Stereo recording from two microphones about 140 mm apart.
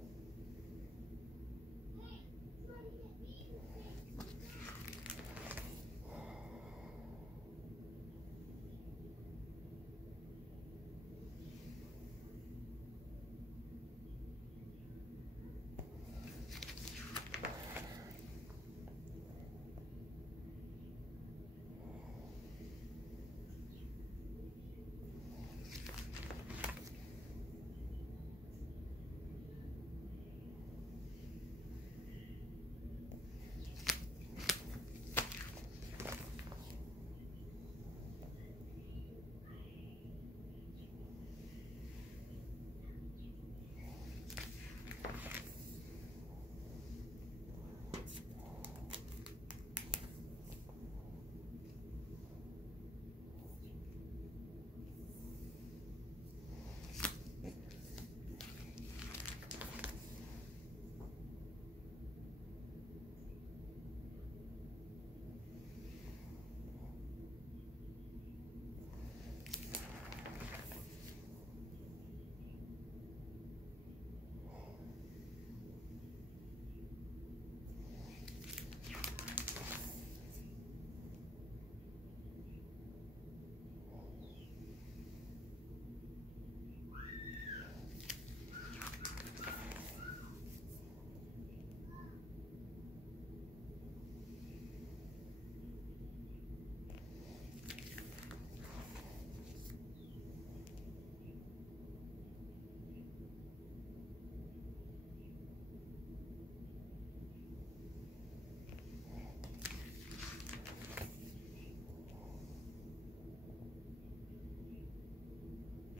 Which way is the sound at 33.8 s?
Centre (ahead or behind).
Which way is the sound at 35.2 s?
15° left (ahead or behind).